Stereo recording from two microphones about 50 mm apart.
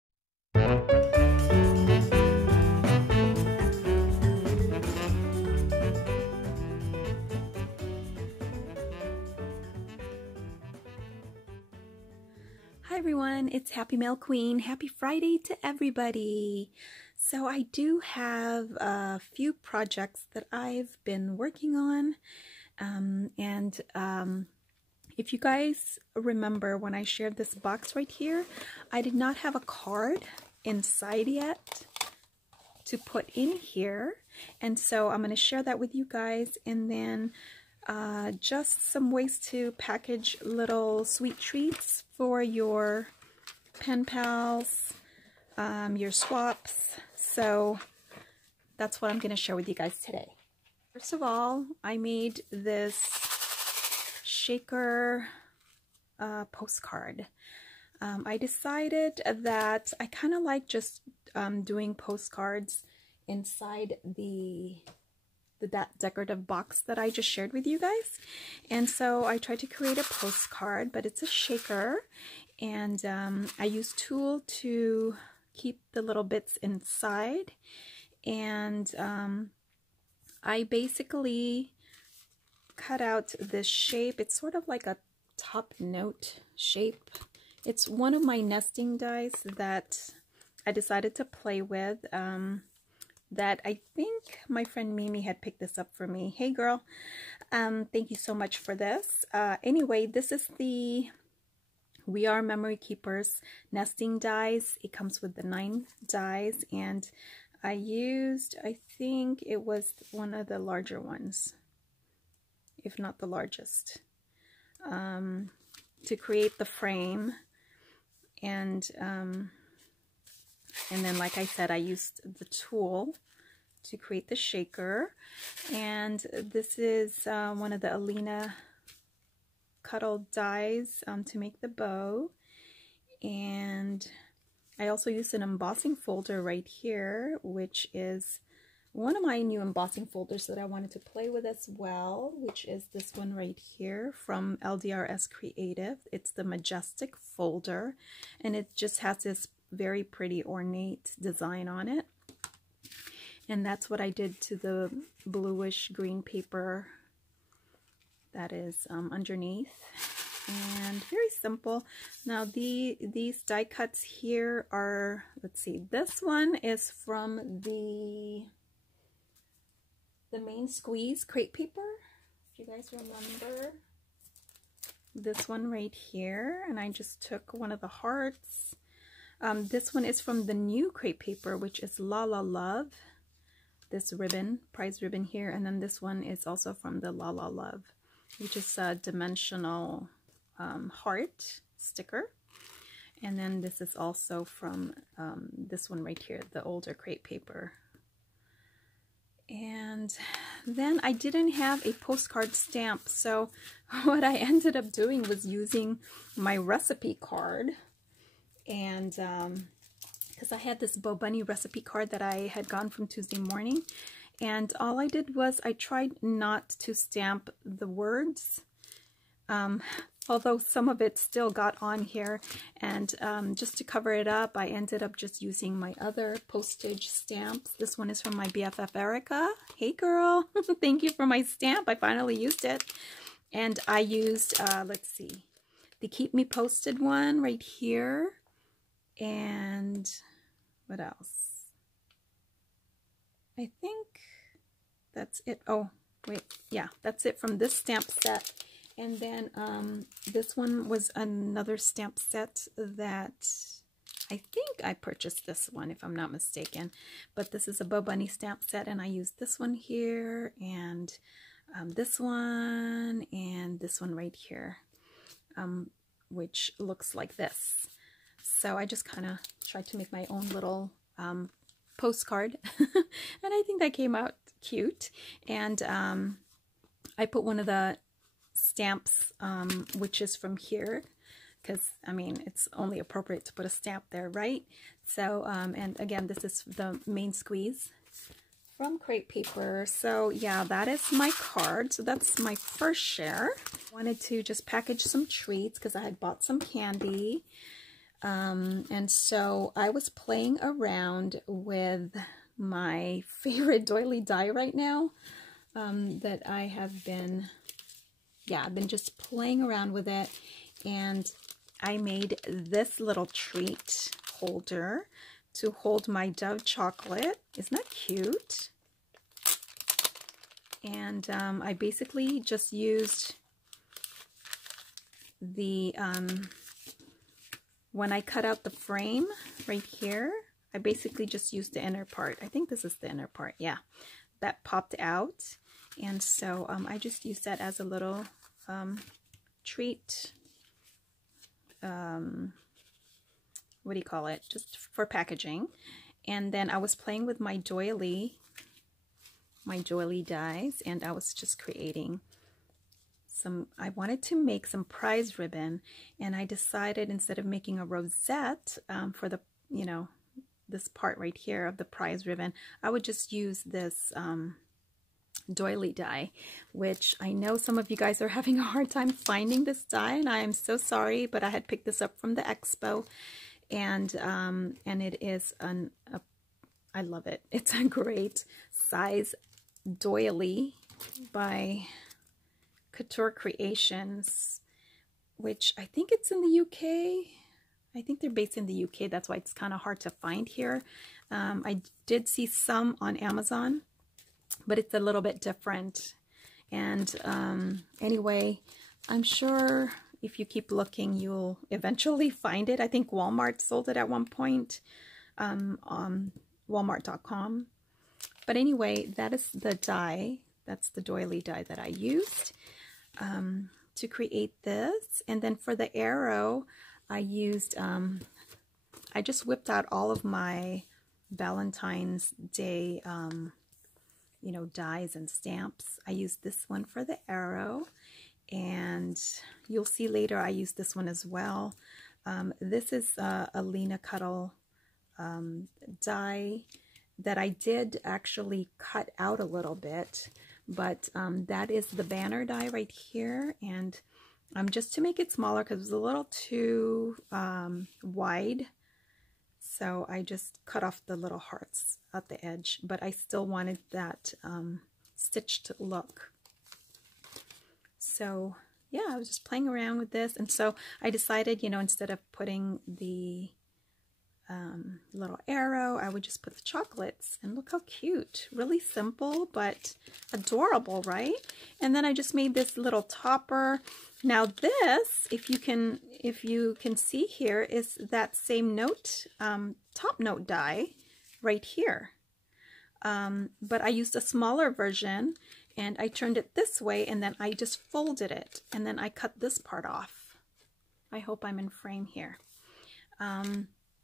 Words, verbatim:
Hi everyone, it's Happy Mail Queen. Happy Friday to everybody. So I do have a few projects that I've been working on, um, and um, if you guys remember when I shared this box right here, I did not have a card inside yet to put in here, and so I'm going to share that with you guys, and then Uh, just some ways to package little sweet treats for your pen pals, um, your swaps. So that's what I'm going to share with you guys today. First of all, I made this shaker uh, postcard. Um, I decided that I kind of like just um, doing postcards inside the that decorative box that I just shared with you guys, and so I tried to create a postcard, but it's a shaker, and um, I use tulle to keep the little bits inside, and um, I basically cut out this shape. It's sort of like a top note shape. It's one of my nesting dies that I decided to play with. Um, that I think my friend Mimi had picked this up for me. Hey girl, um, thank you so much for this. Uh, anyway, this is the We Are Memory Keepers nesting dies. It comes with the nine dies, and I used, I think it was one of the larger ones, if not the largest, um, to create the frame. And um, And then, like I said, I used the tulle to create the shaker. And this is uh, one of the Alina Cuddle dies um, to make the bow. And I also used an embossing folder right here, which is one of my new embossing folders that I wanted to play with as well, which is this one right here from L D R S Creative. It's the Majestic folder, and it just has this very pretty ornate design on it, and that's what I did to the bluish green paper that is um, underneath, and very simple. Now the these die cuts here are, let's see, this one is from the the Main Squeeze Crate Paper, if you guys remember this one right here, and I just took one of the hearts. Um, this one is from the new crate paper, which is La La Love. This ribbon, prize ribbon here. And then this one is also from the La La Love, which is a dimensional um, heart sticker. And then this is also from um, this one right here, the older crate paper. And then I didn't have a postcard stamp. So what I ended up doing was using my recipe card. And um, because I had this Bo Bunny recipe card that I had gotten from Tuesday Morning, and all I did was I tried not to stamp the words, um, although some of it still got on here, and um, just to cover it up, I ended up just using my other postage stamps. This one is from my B F F Erica. Hey girl, thank you for my stamp. I finally used it. And I used, uh, let's see, the Keep Me Posted one right here. And what else? I think that's it. Oh, wait. Yeah, that's it from this stamp set. And then um, this one was another stamp set that I think I purchased this one, if I'm not mistaken. But this is a Bo Bunny stamp set, and I used this one here, and um, this one, and this one right here. um, which looks like this. So I just kind of tried to make my own little um, postcard, and I think that came out cute. And um, I put one of the stamps, um, which is from here, because I mean it's only appropriate to put a stamp there, right? So um, and again, this is the main squeeze from Crate Paper. So yeah, that is my card. So that's my first share. Wanted to just package some treats because I had bought some candy. Um, and so I was playing around with my favorite doily die right now, um, that I have been, yeah, I've been just playing around with it. And I made this little treat holder to hold my Dove chocolate. Isn't that cute? And um, I basically just used the, um, when I cut out the frame right here, I basically just used the inner part. I think this is the inner part, yeah. That popped out. And so um, I just used that as a little um, treat, um, what do you call it? Just for packaging. And then I was playing with my doily, my doily dies, and I was just creating some, I wanted to make some prize ribbon, and I decided instead of making a rosette um, for the, you know, this part right here of the prize ribbon, I would just use this um, doily die, which I know some of you guys are having a hard time finding this die, and I am so sorry, but I had picked this up from the expo, and um, and it is an, a, I love it. It's a great size doily by Couture Creations, which I think it's in the U K. I think they're based in the U K. That's why it's kind of hard to find here. Um, I did see some on Amazon, but it's a little bit different. And um, anyway, I'm sure if you keep looking, you'll eventually find it. I think Walmart sold it at one point, um, on walmart dot com. But anyway, that is the die. That's the doily die that I used um, to create this. And then for the arrow, I used, um, I just whipped out all of my Valentine's Day, um, you know, dies and stamps. I used this one for the arrow, and you'll see later I used this one as well. Um, this is uh, a Lena Cuddle um, die that I did actually cut out a little bit, but um, that is the banner die right here, and um, just to make it smaller because it was a little too um, wide, so I just cut off the little hearts at the edge, but I still wanted that um, stitched look. So yeah, I was just playing around with this, and so I decided, you know, instead of putting the um, little arrow, I would just put the chocolates, and look how cute. Really simple, but adorable, right? And then I just made this little topper. Now this, if you can, if you can see here, is that same note, um, top note die right here. Um, but I used a smaller version, and I turned it this way, and then I just folded it, and then I cut this part off. I hope I'm in frame here. Um,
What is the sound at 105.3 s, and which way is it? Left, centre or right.
Speech, left.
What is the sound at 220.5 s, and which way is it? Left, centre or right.
Speech, left.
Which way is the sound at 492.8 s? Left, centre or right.
Centre.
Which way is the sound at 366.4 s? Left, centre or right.
Right.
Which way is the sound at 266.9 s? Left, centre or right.
Centre.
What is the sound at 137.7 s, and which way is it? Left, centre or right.
Speech, left.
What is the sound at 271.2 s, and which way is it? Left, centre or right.
Speech, centre.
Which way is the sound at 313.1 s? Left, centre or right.
Centre.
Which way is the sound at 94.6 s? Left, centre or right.
Left.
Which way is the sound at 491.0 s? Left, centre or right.
Centre.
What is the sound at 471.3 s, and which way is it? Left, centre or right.
Speech, centre.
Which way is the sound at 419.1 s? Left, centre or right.
Centre.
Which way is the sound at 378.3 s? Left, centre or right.
Left.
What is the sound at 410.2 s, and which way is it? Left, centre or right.
Speech, centre.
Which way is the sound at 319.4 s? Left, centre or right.
Centre.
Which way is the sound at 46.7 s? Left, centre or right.
Left.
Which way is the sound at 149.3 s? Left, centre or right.
Left.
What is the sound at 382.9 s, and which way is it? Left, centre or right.
Speech, centre.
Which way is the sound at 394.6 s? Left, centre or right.
Centre.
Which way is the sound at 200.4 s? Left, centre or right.
Centre.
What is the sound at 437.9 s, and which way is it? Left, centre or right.
Speech, right.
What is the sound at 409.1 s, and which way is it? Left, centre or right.
Speech, right.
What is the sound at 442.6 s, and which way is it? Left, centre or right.
Speech, centre.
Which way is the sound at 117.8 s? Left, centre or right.
Centre.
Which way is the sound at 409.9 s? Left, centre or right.
Centre.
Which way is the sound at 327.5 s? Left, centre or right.
Left.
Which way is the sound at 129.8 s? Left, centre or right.
Left.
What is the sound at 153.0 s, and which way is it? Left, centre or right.
Speech, centre.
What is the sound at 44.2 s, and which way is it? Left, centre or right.
Speech, centre.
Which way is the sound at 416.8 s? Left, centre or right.
Right.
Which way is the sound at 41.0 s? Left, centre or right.
Left.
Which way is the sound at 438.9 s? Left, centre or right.
Right.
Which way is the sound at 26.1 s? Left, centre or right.
Centre.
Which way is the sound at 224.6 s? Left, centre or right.
Left.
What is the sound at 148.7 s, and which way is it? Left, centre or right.
Speech, left.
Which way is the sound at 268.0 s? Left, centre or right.
Centre.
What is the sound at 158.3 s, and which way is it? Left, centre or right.
Speech, left.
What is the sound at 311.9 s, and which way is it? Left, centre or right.
Speech, left.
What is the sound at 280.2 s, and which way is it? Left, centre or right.
Speech, centre.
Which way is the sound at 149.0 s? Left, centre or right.
Centre.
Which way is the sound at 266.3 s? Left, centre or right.
Centre.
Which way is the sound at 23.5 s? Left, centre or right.
Right.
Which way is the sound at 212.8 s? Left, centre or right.
Left.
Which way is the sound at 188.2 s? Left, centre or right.
Left.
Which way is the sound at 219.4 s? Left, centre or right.
Left.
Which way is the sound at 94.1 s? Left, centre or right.
Centre.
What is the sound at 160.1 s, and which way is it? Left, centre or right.
Speech, centre.